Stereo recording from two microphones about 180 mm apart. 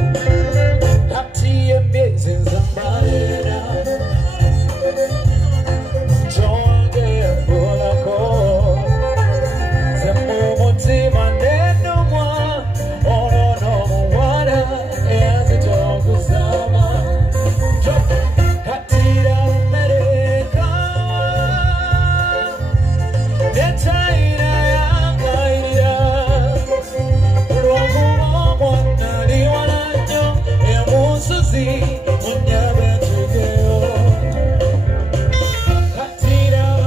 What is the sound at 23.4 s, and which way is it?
Music, 40° right (ahead or behind).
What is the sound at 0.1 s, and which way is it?
Music, 35° right (ahead or behind).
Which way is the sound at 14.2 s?
35° right (ahead or behind).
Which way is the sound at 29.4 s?
40° right (ahead or behind).